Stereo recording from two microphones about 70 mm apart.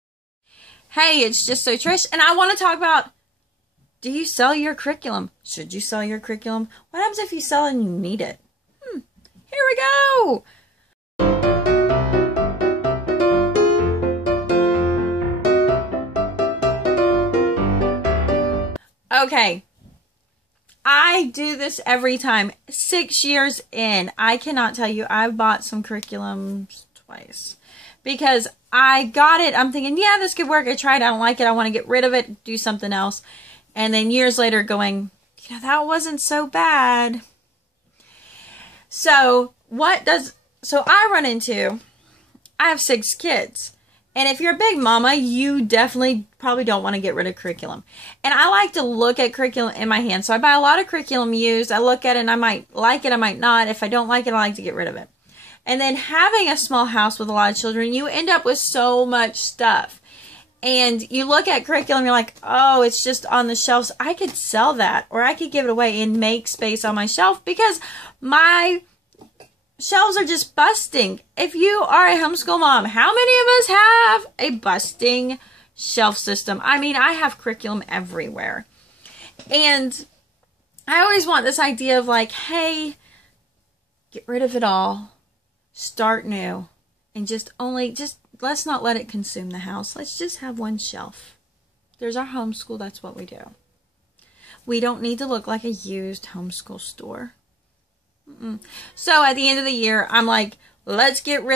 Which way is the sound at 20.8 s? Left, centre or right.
Left.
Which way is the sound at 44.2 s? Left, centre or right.
Left.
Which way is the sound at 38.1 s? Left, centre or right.
Left.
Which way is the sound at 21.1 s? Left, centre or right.
Left.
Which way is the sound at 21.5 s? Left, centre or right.
Left.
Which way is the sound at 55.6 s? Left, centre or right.
Left.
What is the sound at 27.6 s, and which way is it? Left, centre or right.
Speech, centre.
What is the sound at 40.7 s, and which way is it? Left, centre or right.
A woman's voice, left.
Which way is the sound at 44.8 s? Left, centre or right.
Left.